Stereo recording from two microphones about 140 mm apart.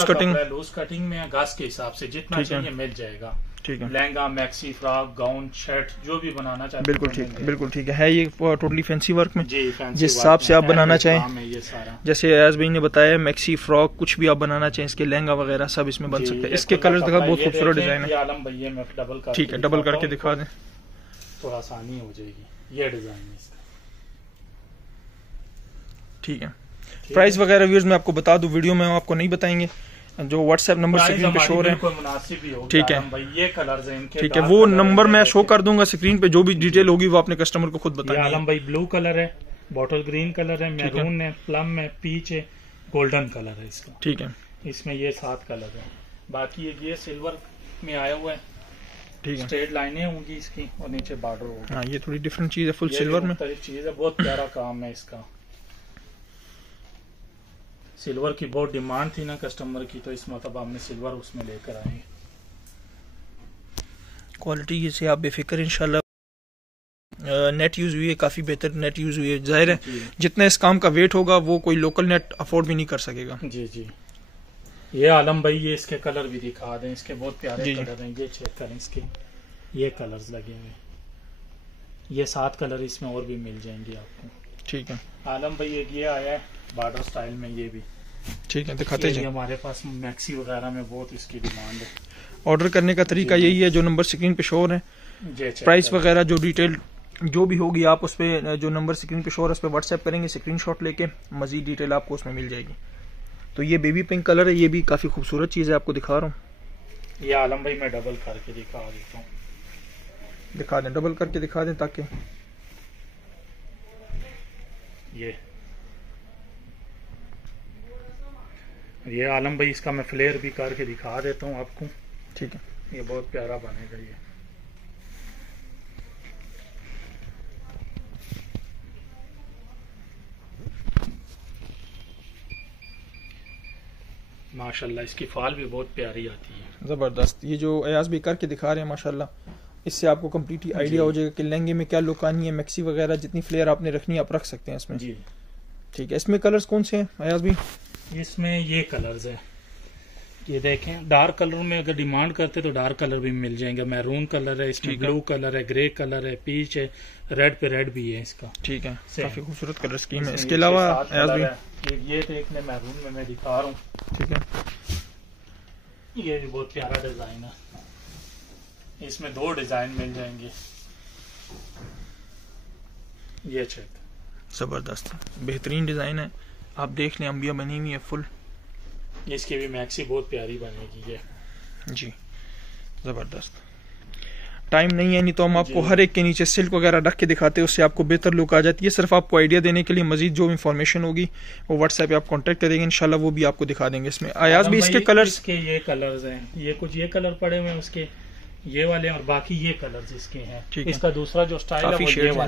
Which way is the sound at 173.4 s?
10° left (ahead or behind).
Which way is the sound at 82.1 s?
50° left (ahead or behind).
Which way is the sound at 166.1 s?
30° left (ahead or behind).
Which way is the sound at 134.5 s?
Centre (ahead or behind).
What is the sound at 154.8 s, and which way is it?
Speech, 90° left.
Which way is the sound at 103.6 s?
35° left (ahead or behind).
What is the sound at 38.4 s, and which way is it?
A man's voice, 90° left.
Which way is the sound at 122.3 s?
25° left (ahead or behind).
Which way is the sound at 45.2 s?
90° left.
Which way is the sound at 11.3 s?
5° left (ahead or behind).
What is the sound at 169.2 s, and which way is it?
Speech, 10° left (ahead or behind).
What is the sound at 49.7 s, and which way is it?
Speech, 30° left (ahead or behind).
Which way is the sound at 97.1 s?
15° left (ahead or behind).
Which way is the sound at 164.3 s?
20° left (ahead or behind).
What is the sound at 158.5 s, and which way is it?
A man's voice, 5° left (ahead or behind).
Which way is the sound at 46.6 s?
20° left (ahead or behind).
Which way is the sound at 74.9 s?
45° left (ahead or behind).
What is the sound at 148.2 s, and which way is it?
Speech, 90° left.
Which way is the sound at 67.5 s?
Centre (ahead or behind).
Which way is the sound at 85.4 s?
30° left (ahead or behind).